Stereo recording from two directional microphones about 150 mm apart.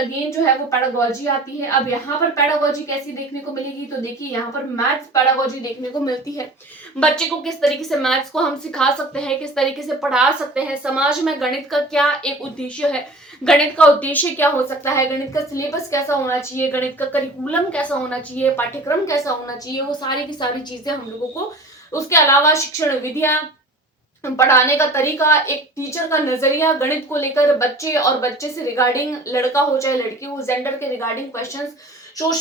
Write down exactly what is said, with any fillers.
Again जो है वो पेडागोजी आती है। अब यहाँ पर पेडागोजी कैसी देखने को मिलेगी, तो देखिए यहाँ पर मैथ्स पेडागोजी देखने को मिलती है। बच्चे को किस तरीके से मैथ्स को हम सिखा सकते हैं, किस तरीके से पढ़ा सकते हैं, समाज में गणित का क्या एक उद्देश्य है, गणित का उद्देश्य क्या हो सकता है, गणित का सिलेबस कैसा होना चाहिए, गणित का करिकुलम कैसा होना चाहिए, पाठ्यक्रम कैसा होना चाहिए, वो सारी की सारी चीजें हम लोगों को, उसके अलावा शिक्षण विधियां, पढ़ाने का तरीका, एक टीचर का नजरिया गणित को लेकर, बच्चे और बच्चे से रिगार्डिंग, लड़का हो चाहे लड़की हो, जेंडर के रिगार्डिंग क्वेश्चंस, सोशल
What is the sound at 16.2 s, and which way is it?
A woman's voice, 15° left (ahead or behind).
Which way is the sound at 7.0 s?
Centre (ahead or behind).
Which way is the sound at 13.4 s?
5° left (ahead or behind).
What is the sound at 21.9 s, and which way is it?
A woman's voice, 20° left (ahead or behind).